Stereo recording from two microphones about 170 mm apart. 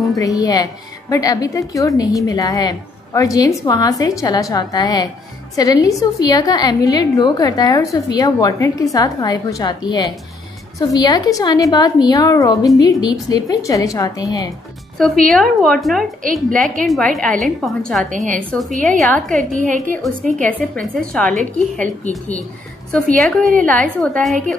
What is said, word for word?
ढूंढ रही है, बट अभी तक क्योर नहीं मिला है और जेम्स वहाँ से चला जाता है। सडनली सोफिया का एम्यूलेट ग्लो करता है और सोफिया वॉटनेट के साथ गायब हो जाती है। सोफिया के जाने बाद मिया और रॉबिन भी डीप स्लीप में चले जाते हैं। सोफिया और वॉटनेट एक ब्लैक एंड व्हाइट आइलैंड पहुंच जाते हैं। सोफिया याद करती है कि उसने कैसे प्रिंसेस चार्लेट की हेल्प की थी। सोफिया को रियलाइज होता है कि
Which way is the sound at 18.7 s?
50° right (ahead or behind).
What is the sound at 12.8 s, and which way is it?
A woman's voice, 20° left (ahead or behind).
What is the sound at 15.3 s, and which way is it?
A woman's voice, centre (ahead or behind).